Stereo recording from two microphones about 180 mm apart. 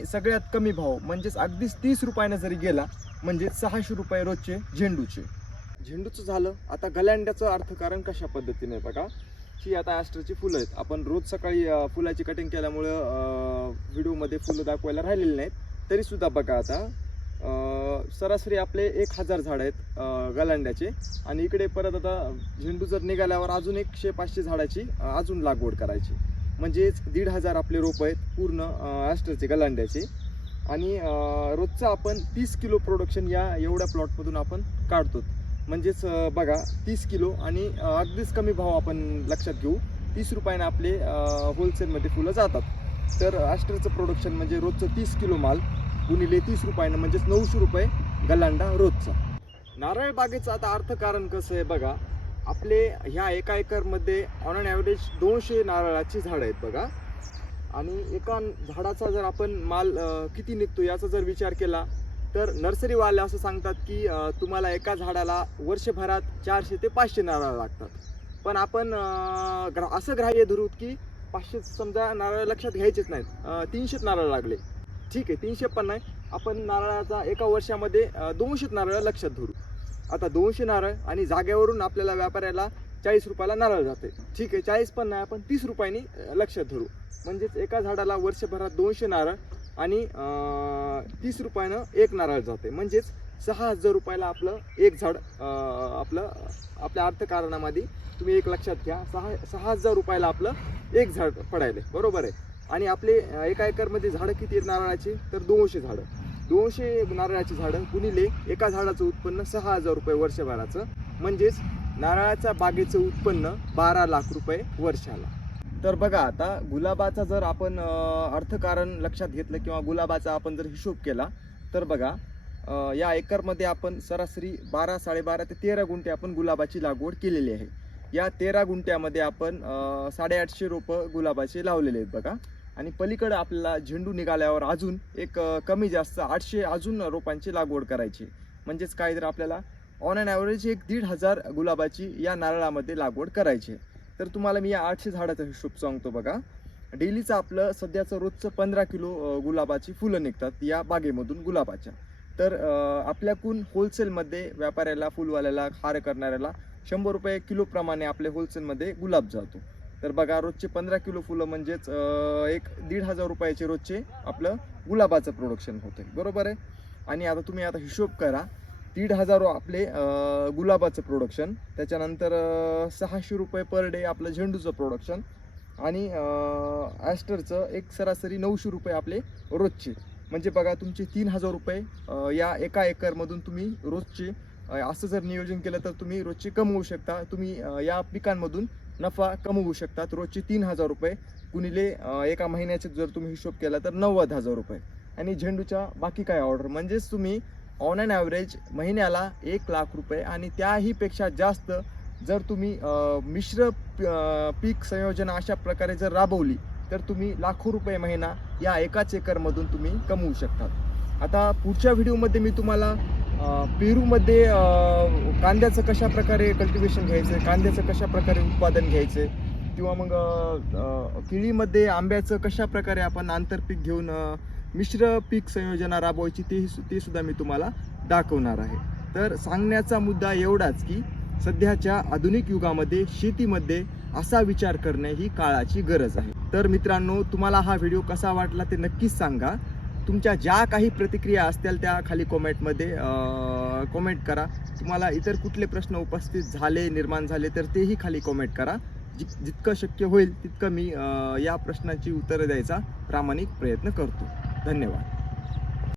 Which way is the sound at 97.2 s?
10° left (ahead or behind).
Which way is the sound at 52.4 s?
Centre (ahead or behind).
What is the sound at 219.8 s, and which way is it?
Speech, 5° left (ahead or behind).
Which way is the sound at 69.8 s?
Centre (ahead or behind).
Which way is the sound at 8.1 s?
5° left (ahead or behind).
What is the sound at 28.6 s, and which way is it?
Speech, 5° left (ahead or behind).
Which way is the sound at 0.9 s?
15° left (ahead or behind).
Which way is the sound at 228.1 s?
Centre (ahead or behind).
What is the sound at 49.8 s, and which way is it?
Speech, 5° left (ahead or behind).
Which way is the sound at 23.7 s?
Centre (ahead or behind).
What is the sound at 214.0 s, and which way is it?
Speech, 55° left (ahead or behind).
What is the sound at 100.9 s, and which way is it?
Speech, 5° left (ahead or behind).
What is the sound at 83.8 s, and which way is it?
Speech, 15° left (ahead or behind).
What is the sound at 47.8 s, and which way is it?
Vehicle, 50° left (ahead or behind).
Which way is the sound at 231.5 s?
Centre (ahead or behind).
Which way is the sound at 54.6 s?
Centre (ahead or behind).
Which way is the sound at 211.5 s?
15° left (ahead or behind).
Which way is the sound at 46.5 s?
50° left (ahead or behind).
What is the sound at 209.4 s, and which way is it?
Speech, centre (ahead or behind).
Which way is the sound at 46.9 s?
55° left (ahead or behind).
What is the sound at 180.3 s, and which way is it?
Speech, centre (ahead or behind).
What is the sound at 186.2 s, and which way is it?
Speech, centre (ahead or behind).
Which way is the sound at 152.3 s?
Centre (ahead or behind).